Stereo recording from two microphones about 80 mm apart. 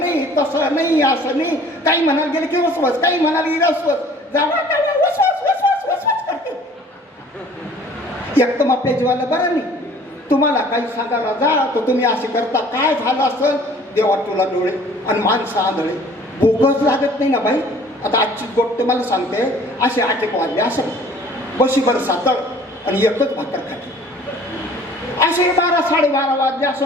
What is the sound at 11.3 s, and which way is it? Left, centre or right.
A man's voice, left.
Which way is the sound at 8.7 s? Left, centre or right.
Left.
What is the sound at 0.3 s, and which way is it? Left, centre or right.
A man's voice, left.